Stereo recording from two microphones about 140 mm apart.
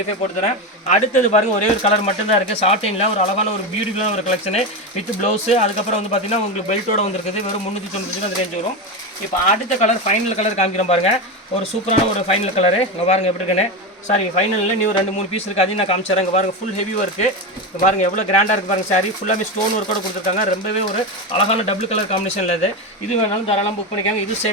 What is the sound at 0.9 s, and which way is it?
Speech, 55° left (ahead or behind).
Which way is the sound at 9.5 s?
55° left (ahead or behind).